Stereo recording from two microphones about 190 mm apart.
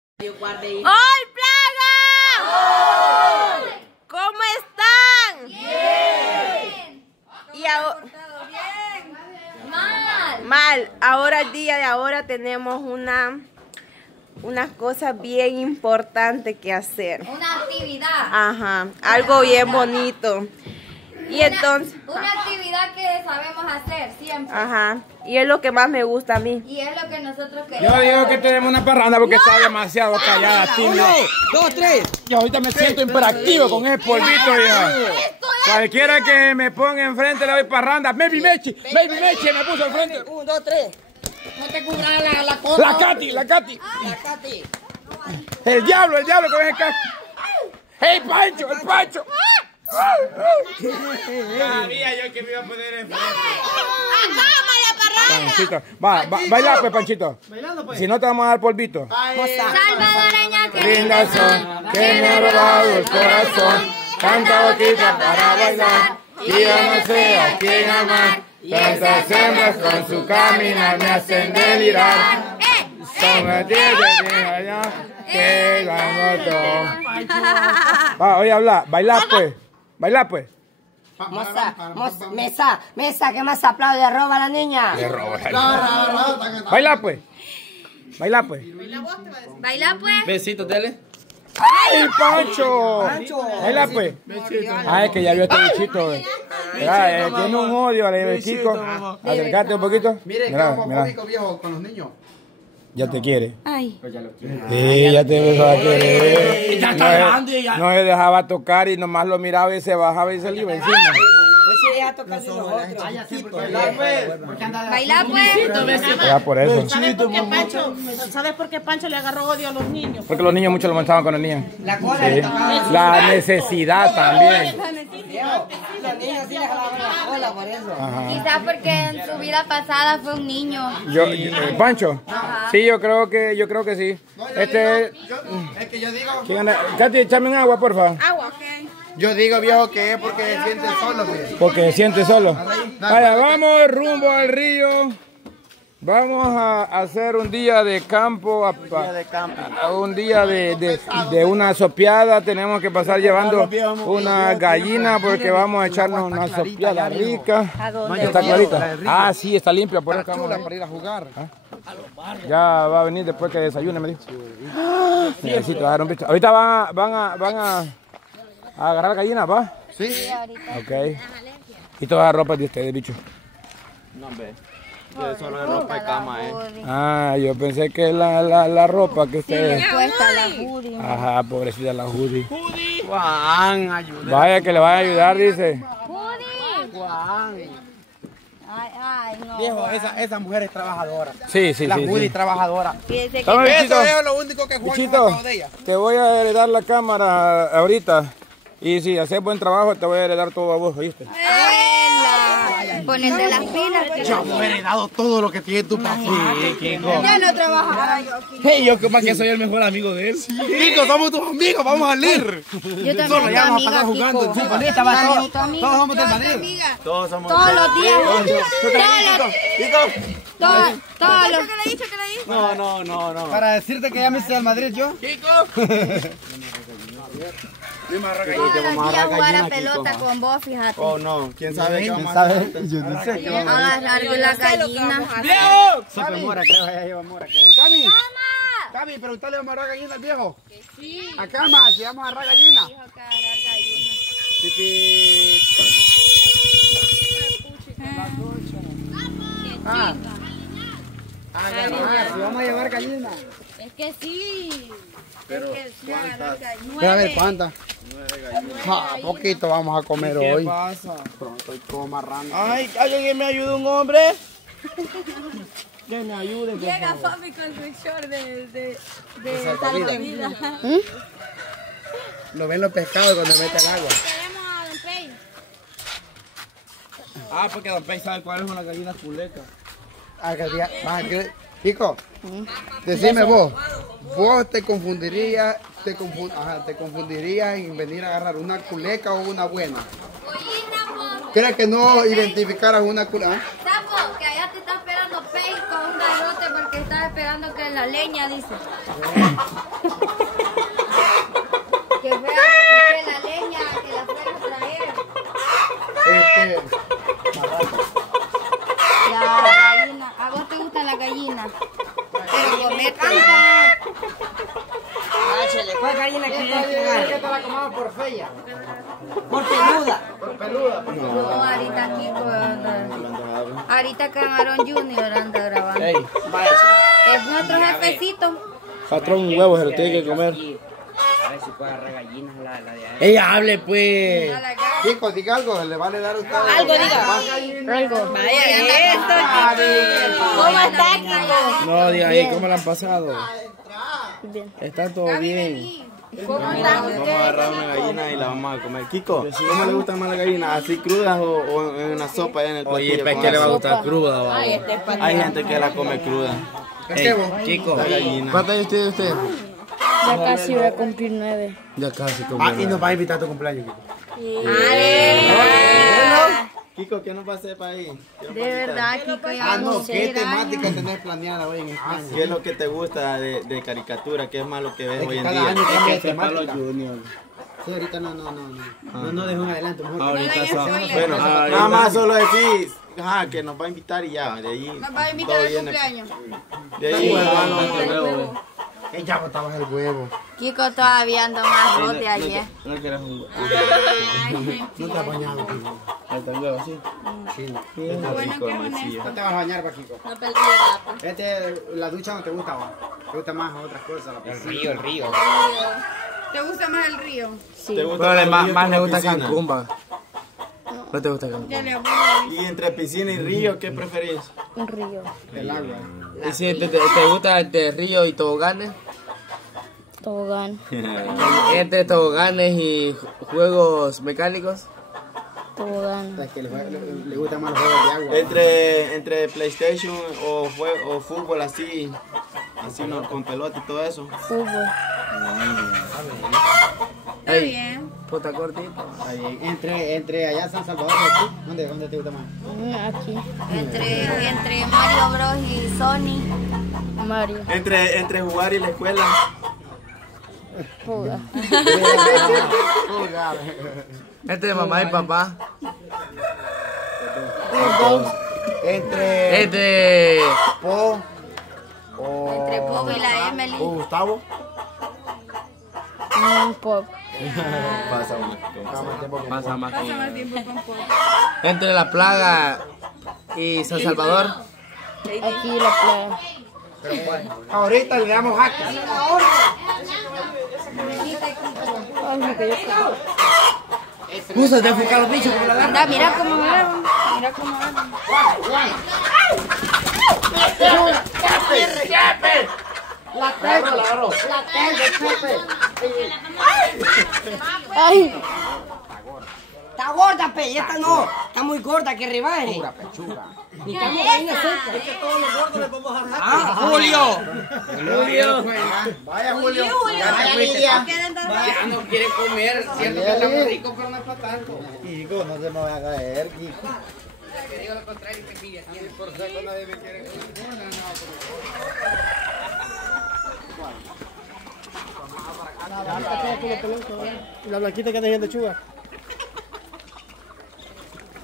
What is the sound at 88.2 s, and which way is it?
Speech, 15° right (ahead or behind).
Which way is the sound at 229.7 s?
80° right.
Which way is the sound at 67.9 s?
60° left (ahead or behind).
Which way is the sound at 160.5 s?
5° left (ahead or behind).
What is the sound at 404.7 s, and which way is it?
A woman's voice, 45° left (ahead or behind).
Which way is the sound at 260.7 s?
35° right (ahead or behind).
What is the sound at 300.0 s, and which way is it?
Chicken, 50° left (ahead or behind).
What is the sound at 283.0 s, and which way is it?
Speech, 55° right (ahead or behind).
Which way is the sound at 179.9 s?
45° left (ahead or behind).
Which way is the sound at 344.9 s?
45° right (ahead or behind).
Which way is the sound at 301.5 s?
25° left (ahead or behind).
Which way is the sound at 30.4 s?
25° right (ahead or behind).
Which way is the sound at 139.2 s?
45° left (ahead or behind).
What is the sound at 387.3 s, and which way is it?
A man's voice, 35° left (ahead or behind).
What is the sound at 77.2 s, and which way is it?
Speech, 60° left (ahead or behind).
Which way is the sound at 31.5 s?
45° left (ahead or behind).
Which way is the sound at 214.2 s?
25° right (ahead or behind).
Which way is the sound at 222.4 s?
35° left (ahead or behind).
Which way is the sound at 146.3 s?
25° right (ahead or behind).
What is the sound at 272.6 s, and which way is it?
Speech, 50° right (ahead or behind).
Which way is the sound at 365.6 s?
60° left (ahead or behind).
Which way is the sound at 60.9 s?
15° right (ahead or behind).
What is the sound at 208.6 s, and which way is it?
Speech, 30° right (ahead or behind).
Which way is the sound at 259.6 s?
15° left (ahead or behind).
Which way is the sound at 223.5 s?
45° left (ahead or behind).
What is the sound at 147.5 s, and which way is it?
Speech, centre (ahead or behind).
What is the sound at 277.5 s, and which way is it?
Speech, 45° left (ahead or behind).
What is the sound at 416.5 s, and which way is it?
Speech, 35° right (ahead or behind).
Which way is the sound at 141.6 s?
35° right (ahead or behind).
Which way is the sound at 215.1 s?
20° left (ahead or behind).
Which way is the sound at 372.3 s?
15° left (ahead or behind).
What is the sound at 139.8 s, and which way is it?
A man's voice, 15° left (ahead or behind).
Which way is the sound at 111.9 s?
35° left (ahead or behind).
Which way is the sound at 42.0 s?
55° right (ahead or behind).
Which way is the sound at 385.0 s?
20° left (ahead or behind).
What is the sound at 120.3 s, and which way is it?
Speech, 10° right (ahead or behind).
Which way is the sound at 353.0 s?
65° right (ahead or behind).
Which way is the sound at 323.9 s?
45° left (ahead or behind).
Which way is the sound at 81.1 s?
25° left (ahead or behind).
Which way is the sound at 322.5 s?
50° left (ahead or behind).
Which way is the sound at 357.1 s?
55° right (ahead or behind).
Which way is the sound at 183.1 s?
5° right (ahead or behind).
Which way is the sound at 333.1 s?
55° right (ahead or behind).